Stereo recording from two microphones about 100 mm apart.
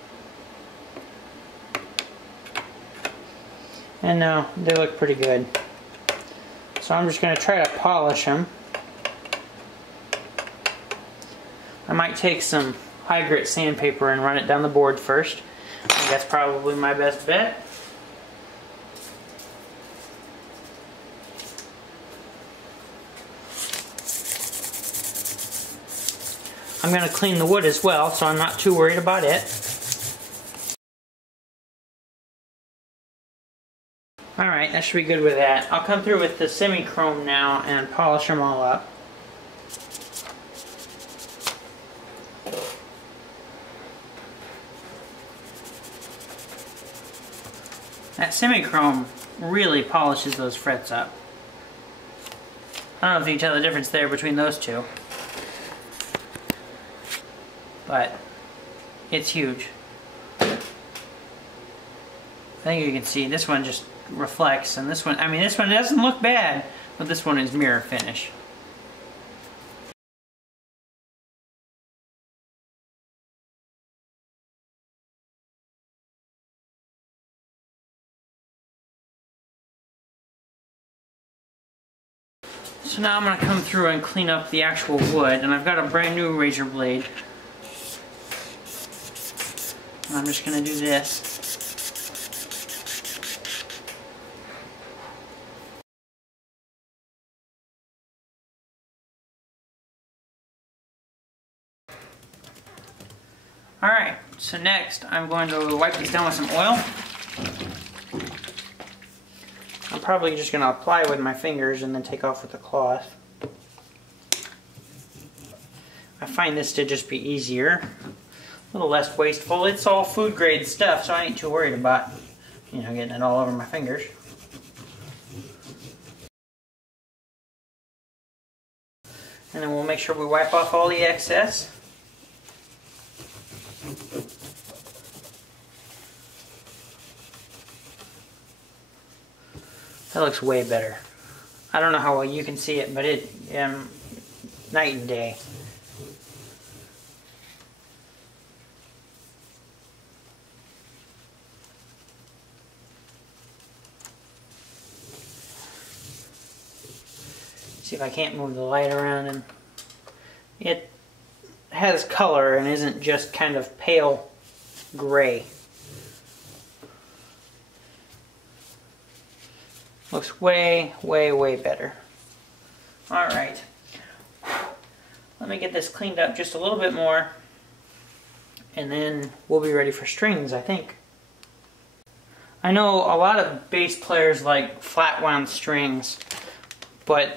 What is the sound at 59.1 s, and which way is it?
Speech, 15° right (ahead or behind).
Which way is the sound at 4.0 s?
40° right (ahead or behind).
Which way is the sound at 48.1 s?
15° right (ahead or behind).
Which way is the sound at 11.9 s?
30° right (ahead or behind).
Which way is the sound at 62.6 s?
15° right (ahead or behind).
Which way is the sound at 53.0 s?
20° right (ahead or behind).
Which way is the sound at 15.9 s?
5° left (ahead or behind).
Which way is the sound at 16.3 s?
10° right (ahead or behind).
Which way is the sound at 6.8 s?
40° right (ahead or behind).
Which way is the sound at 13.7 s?
30° right (ahead or behind).